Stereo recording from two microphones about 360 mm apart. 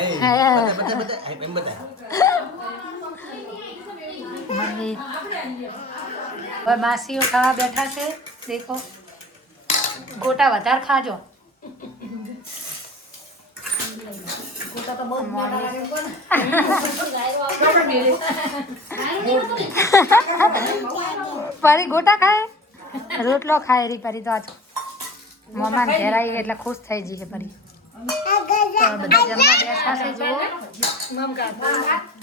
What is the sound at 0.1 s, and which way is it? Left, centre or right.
A woman's voice, centre.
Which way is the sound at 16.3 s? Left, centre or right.
Centre.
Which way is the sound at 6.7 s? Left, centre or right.
Centre.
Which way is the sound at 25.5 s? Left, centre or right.
Centre.